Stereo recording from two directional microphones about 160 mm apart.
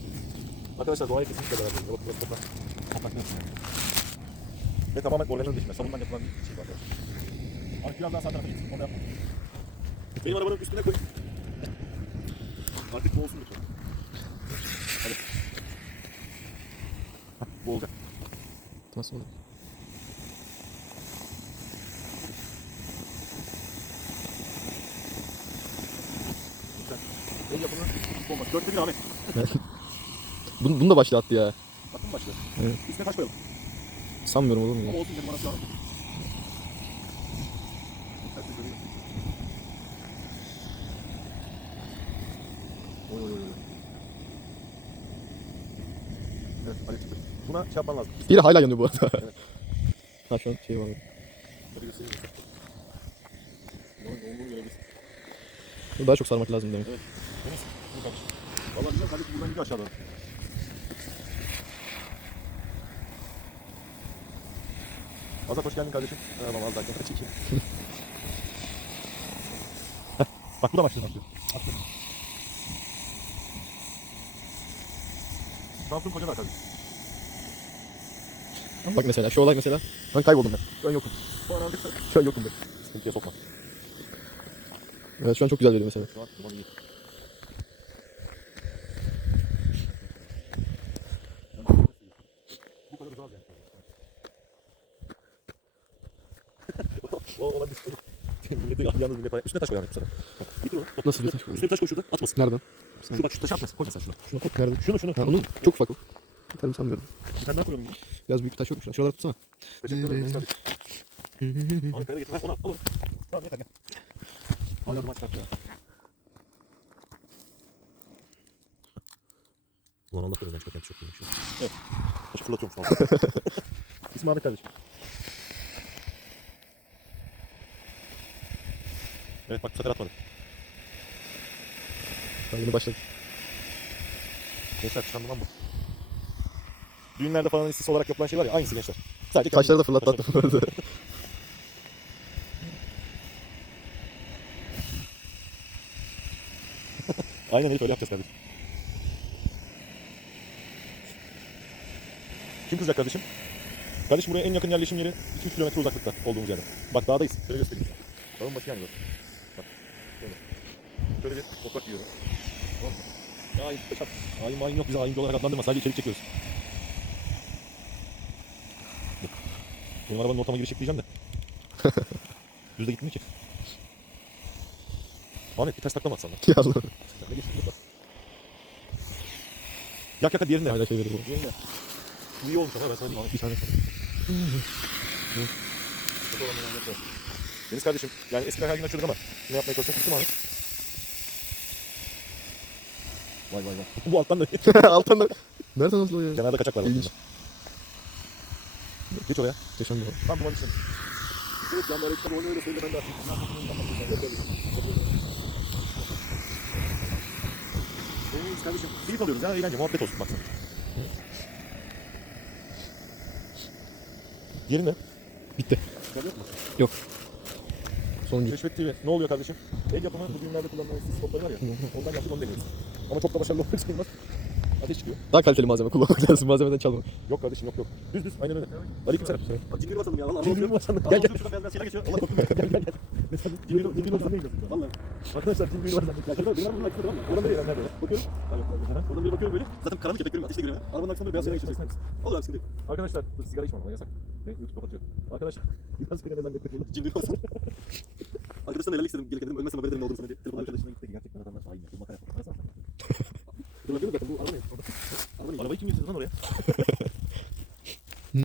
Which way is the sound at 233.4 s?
55° right (ahead or behind).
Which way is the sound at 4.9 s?
15° right (ahead or behind).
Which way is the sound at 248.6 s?
20° right (ahead or behind).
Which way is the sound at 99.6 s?
25° right (ahead or behind).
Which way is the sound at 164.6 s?
35° right (ahead or behind).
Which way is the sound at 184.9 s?
10° right (ahead or behind).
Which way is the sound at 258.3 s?
65° right (ahead or behind).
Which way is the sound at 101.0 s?
35° right (ahead or behind).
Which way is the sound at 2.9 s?
90° left.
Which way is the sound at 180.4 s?
45° right (ahead or behind).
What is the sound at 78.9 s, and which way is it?
Speech, 45° right (ahead or behind).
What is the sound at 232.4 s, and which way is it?
Speech, 65° right (ahead or behind).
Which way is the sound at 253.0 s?
40° right (ahead or behind).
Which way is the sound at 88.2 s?
90° left.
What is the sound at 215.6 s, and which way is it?
Speech, 55° right (ahead or behind).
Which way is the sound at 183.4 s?
Centre (ahead or behind).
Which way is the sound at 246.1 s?
30° right (ahead or behind).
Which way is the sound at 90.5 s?
90° left.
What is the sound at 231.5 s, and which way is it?
Speech, 5° right (ahead or behind).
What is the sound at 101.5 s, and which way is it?
Speech, 60° right (ahead or behind).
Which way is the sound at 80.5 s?
45° left (ahead or behind).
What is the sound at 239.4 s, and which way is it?
Speech, 20° right (ahead or behind).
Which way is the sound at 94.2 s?
90° left.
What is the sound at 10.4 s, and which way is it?
Speech, 65° right (ahead or behind).